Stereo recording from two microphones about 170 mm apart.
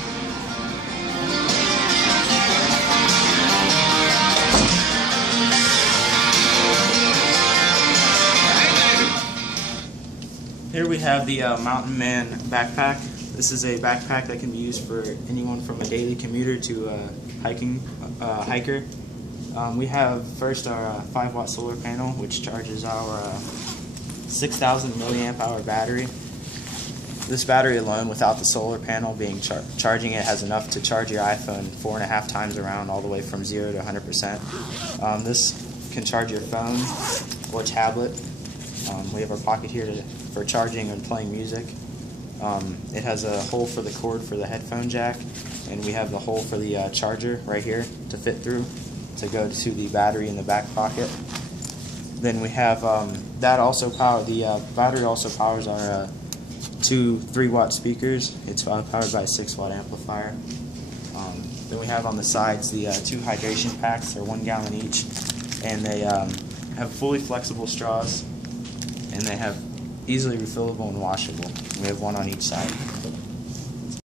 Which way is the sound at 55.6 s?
25° left (ahead or behind).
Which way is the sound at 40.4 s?
15° left (ahead or behind).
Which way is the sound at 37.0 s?
20° left (ahead or behind).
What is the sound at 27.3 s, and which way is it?
Speech, 15° left (ahead or behind).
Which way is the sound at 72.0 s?
15° left (ahead or behind).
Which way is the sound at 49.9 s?
10° left (ahead or behind).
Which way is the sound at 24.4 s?
15° left (ahead or behind).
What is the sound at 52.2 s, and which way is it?
Speech, 15° left (ahead or behind).